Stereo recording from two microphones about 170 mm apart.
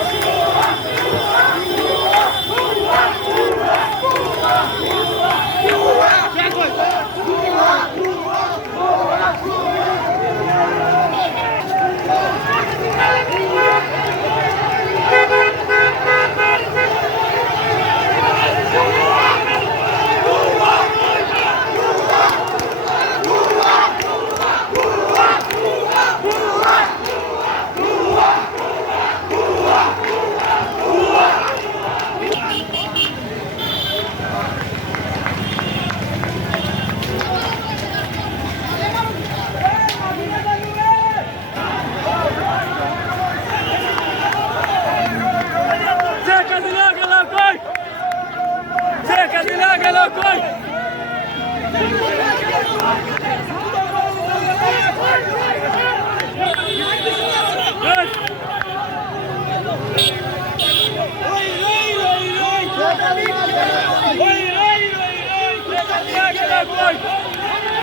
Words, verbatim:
Oi, oi, oi, oi, oi,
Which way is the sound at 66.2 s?
10° left (ahead or behind).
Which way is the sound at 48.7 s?
15° left (ahead or behind).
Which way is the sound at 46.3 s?
15° right (ahead or behind).